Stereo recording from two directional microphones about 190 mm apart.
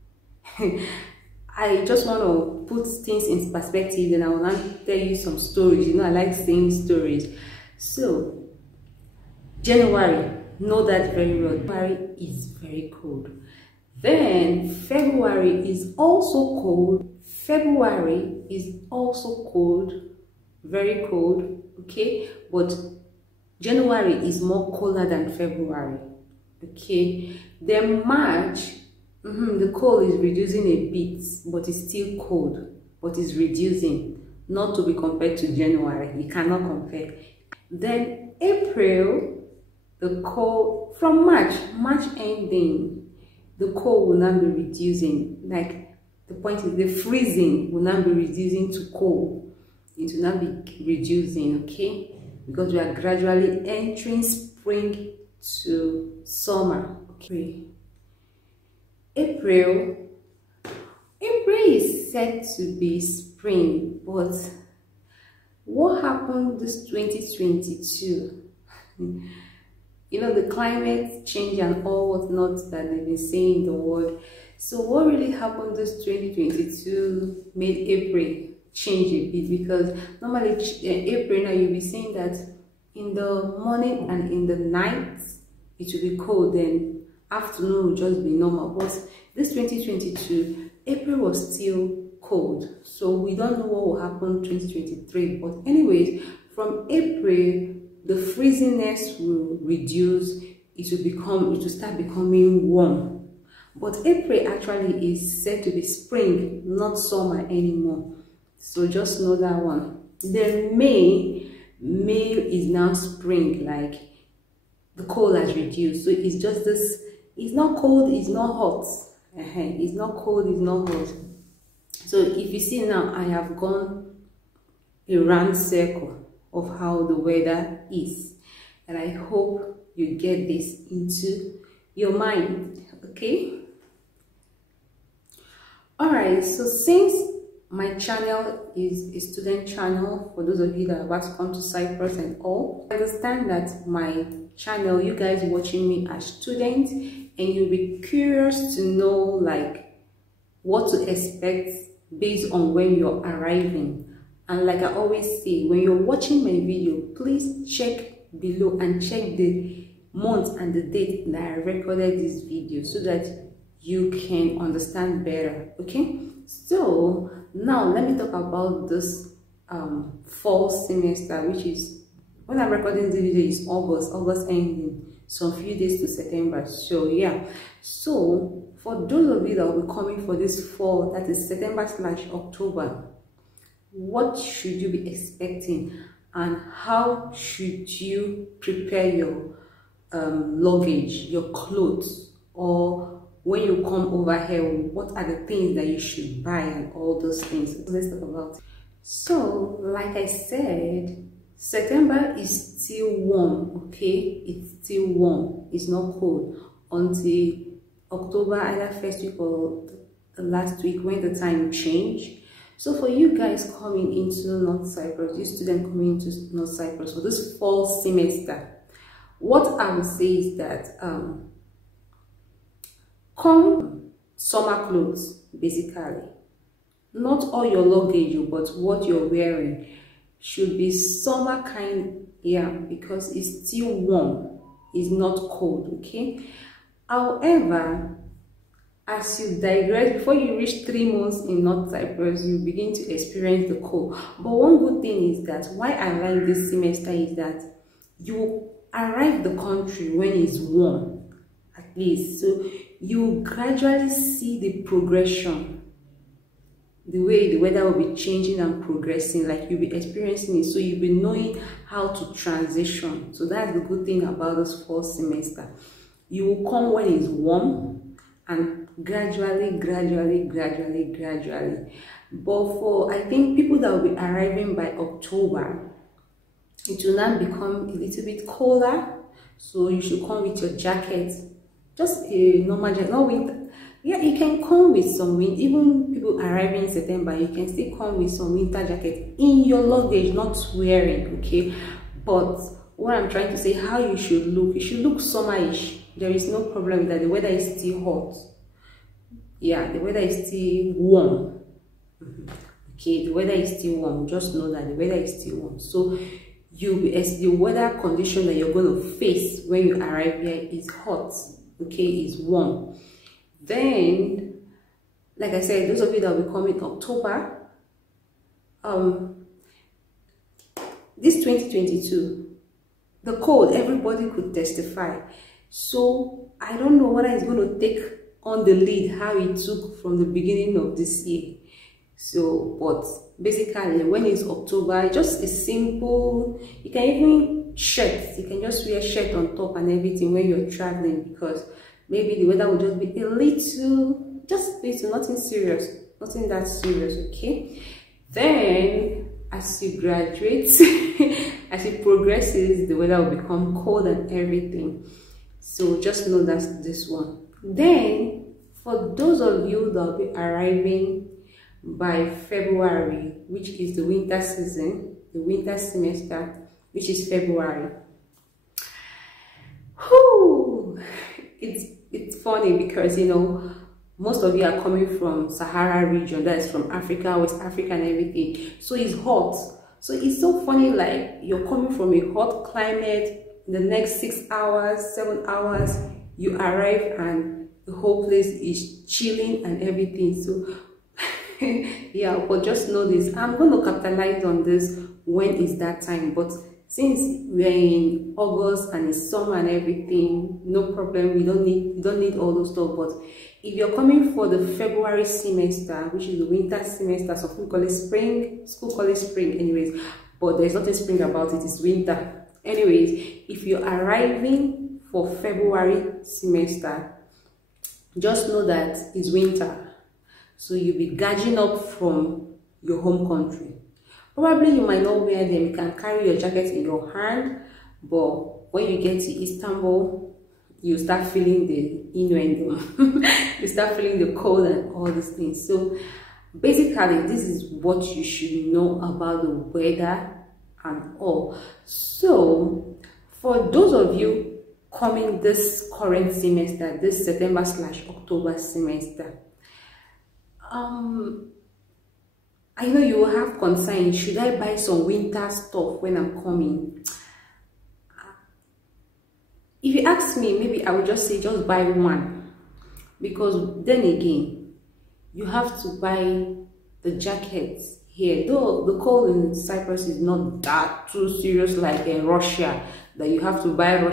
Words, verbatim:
I just want to put things in perspective, and I will not tell you some stories. You know, I like saying stories. So, January, know that very well. January is very cold. Then, February is also cold. February is also cold, very cold, okay? But January is more colder than February, okay? Then March, mm-hmm, the cold is reducing a bit, but it's still cold, but it's reducing, not to be compared to January. You cannot compare. Then April, the cold, from March, March ending, the cold will not be reducing. Like, the point is, the freezing will not be reducing to cold. It will not be reducing, okay? Because we are gradually entering spring to summer, okay? April, April is said to be spring, but what happened this twenty twenty-two? You know, the climate change and all whatnot that they've been saying in the world. So what really happened this twenty twenty-two made April change a bit, because normally April now you'll be saying that in the morning and in the night it will be cold, then afternoon will just be normal. But this twenty twenty-two, April was still cold, so we don't know what will happen twenty twenty-three. But anyways, from April the freeziness will reduce, it will become, it will start becoming warm. But April actually is said to be spring, not summer anymore. So just know that one. Then May, May is now spring, like the cold has reduced. So it's just this, it's not cold, it's not hot. Uh-huh. It's not cold, it's not hot. So if you see now, I have gone a round circle of how the weather is, and I hope you get this into your mind, okay? Alright, so since my channel is a student channel, for those of you that are about to come to Cyprus and all, I understand that my channel, you guys watching me as students, and you'll be curious to know like what to expect based on when you're arriving. And like I always say, when you're watching my video, please check below and check the month and the date that I recorded this video, so that you can understand better, okay? So now let me talk about this um, fall semester, which is, when I'm recording this video, is August, August ending, some few days to September. So yeah, so for those of you that will be coming for this fall, that is September slash October, what should you be expecting, and how should you prepare your um, luggage, your clothes, or when you come over here, what are the things that you should buy and all those things? Let's talk about it. So like I said, September is still warm, okay? It's still warm, it's not cold until October, either first week or the last week when the time changed. So for you guys coming into North Cyprus, you students coming into North Cyprus for this fall semester, what I would say is that um, come summer clothes, basically. Not all your luggage, but what you're wearing should be summer kind, yeah, because it's still warm, it's not cold, okay? However, As you digress, before you reach three months in North Cyprus, you begin to experience the cold. But one good thing is that why I like this semester is that you arrive the country when it's warm, at least. So you gradually see the progression, the way the weather will be changing and progressing, like you'll be experiencing it. So you'll be knowing how to transition. So that's the good thing about this fall semester. You will come when it's warm and gradually, gradually, gradually, gradually. But for, I think, people that will be arriving by October, it will now become a little bit colder. So you should come with your jacket, just a normal jacket, not winter. Yeah, you can come with some wind. Even people arriving in September, you can still come with some winter jacket in your luggage, not wearing, okay? But what I'm trying to say, how you should look, you should look summerish. There is no problem that the weather is still hot. Yeah, the weather is still warm. Okay, the weather is still warm. Just know that the weather is still warm. So you, as the weather condition that you're going to face when you arrive here is hot. Okay, is warm. Then, like I said, those of you that will come in October, um, this twenty twenty-two, the cold, everybody could testify. So I don't know whether it's going to take on the lead how it took from the beginning of this year. So, but basically, when it's October, just a simple, you can even shirt, you can just wear a shirt on top and everything when you're traveling, because maybe the weather will just be a little, just little, nothing serious, nothing that serious, okay? Then, as you graduate, as it progresses, the weather will become cold and everything. So just know that's this one. Then, for those of you that will be arriving by February, which is the winter season, the winter semester, which is February. Whew, it's it's funny because, you know, most of you are coming from Sahara region, that's from Africa, West Africa and everything. So it's hot. So it's so funny, like you're coming from a hot climate, in the next six hours, seven hours, you arrive and the whole place is chilling and everything. So yeah, but just know this, I'm going to capitalize on this when it's that time. But since we're in August and it's summer and everything, no problem, we don't need we don't need all those stuff. But if you're coming for the February semester, which is the winter semester, some people call it spring, school call it spring anyways, but there's nothing spring about it, it's winter. Anyways, if you're arriving for February semester, just know that it's winter. So you'll be gathering up from your home country. Probably you might not wear them. You can carry your jacket in your hand, but when you get to Istanbul, you start feeling the innuendo. You start feeling the cold and all these things. So basically, this is what you should know about the weather and all. So for those of you coming this current semester, this September slash October semester, um I know you will have concerns. Should I buy some winter stuff when I'm coming? If you ask me, maybe I would just say just buy one, because then again you have to buy the jackets here. Though the cold in Cyprus is not that too serious like in Russia, that you have to buy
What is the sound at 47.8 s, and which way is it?
Speech, 10° left (ahead or behind).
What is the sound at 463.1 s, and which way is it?
A woman's voice, 10° left (ahead or behind).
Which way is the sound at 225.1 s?
10° left (ahead or behind).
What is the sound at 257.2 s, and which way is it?
A woman's voice, 10° left (ahead or behind).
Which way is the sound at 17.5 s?
10° left (ahead or behind).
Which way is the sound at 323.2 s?
10° left (ahead or behind).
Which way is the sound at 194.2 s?
5° left (ahead or behind).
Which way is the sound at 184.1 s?
10° left (ahead or behind).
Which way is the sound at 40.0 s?
10° left (ahead or behind).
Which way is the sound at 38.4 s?
10° left (ahead or behind).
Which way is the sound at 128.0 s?
10° left (ahead or behind).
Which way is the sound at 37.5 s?
10° left (ahead or behind).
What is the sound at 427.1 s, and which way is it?
A woman's voice, 10° left (ahead or behind).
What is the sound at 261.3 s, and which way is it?
A woman's voice, 10° left (ahead or behind).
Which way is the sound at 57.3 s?
10° left (ahead or behind).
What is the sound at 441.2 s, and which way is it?
A woman's voice, 10° left (ahead or behind).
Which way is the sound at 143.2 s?
10° left (ahead or behind).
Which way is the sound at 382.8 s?
5° left (ahead or behind).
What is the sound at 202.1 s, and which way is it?
A man's voice, 10° left (ahead or behind).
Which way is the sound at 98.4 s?
10° left (ahead or behind).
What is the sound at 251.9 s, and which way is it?
A woman's voice, 10° left (ahead or behind).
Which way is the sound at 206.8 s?
10° left (ahead or behind).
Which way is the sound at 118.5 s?
10° left (ahead or behind).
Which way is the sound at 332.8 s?
5° left (ahead or behind).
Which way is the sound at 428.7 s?
10° left (ahead or behind).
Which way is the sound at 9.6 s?
10° left (ahead or behind).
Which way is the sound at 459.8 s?
10° left (ahead or behind).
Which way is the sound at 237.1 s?
10° left (ahead or behind).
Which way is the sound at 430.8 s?
10° left (ahead or behind).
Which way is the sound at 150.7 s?
10° left (ahead or behind).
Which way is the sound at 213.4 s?
5° left (ahead or behind).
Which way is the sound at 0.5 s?
10° left (ahead or behind).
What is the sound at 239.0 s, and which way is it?
A woman's voice, 10° left (ahead or behind).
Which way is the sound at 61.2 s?
10° left (ahead or behind).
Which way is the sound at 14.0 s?
10° left (ahead or behind).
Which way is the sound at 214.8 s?
10° left (ahead or behind).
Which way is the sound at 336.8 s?
10° left (ahead or behind).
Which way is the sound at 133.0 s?
10° left (ahead or behind).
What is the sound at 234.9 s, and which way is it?
Speech, 10° left (ahead or behind).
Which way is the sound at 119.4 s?
10° left (ahead or behind).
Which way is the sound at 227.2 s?
10° left (ahead or behind).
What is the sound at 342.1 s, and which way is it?
A woman's voice, 10° left (ahead or behind).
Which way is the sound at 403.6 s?
10° left (ahead or behind).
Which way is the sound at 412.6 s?
10° left (ahead or behind).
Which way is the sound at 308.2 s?
10° left (ahead or behind).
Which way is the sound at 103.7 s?
10° left (ahead or behind).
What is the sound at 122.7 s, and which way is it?
A man's voice, 5° left (ahead or behind).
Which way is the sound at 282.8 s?
10° left (ahead or behind).